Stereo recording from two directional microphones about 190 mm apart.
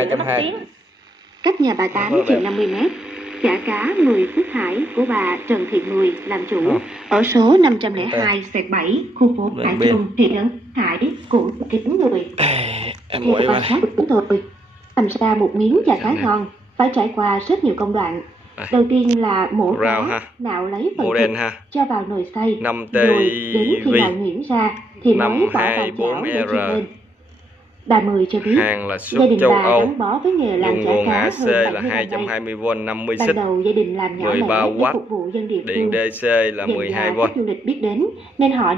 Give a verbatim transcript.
hai trăm hai mươi. Cách nhà bà Tám chừng năm mươi mét, chả cá mười Phước Hải của bà Trần Thị Mười làm chủ ừ. ở số năm trăm lẻ hai xẹt bảy khu phố Hải Trung, thị trấn Hải cũng kín người. Em theo quan sát của chúng tôi, làm ra một miếng chả cá ngon phải trải qua rất nhiều công đoạn. Đầu tiên là mổ cá, nạo lấy phần thịt, cho vào nồi xay, rồi đến khi nào nhuyễn ra thì mới bỏ vào chảo để chiên lên. Bà Mười cho biết, gia đình bà gắn bó với nghề làm chả cá hơn bảy mươi hai trăm hai mươi vôn năm mươi xích, ban đầu gia đình làm nhỏ lẻ để phục vụ dân địa phương. Điện đê xê là mười hai vôn. Khách du lịch biết đến nên họ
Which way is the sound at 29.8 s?
35° right (ahead or behind).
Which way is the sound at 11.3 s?
25° right (ahead or behind).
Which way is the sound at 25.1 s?
10° right (ahead or behind).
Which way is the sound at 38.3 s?
35° right (ahead or behind).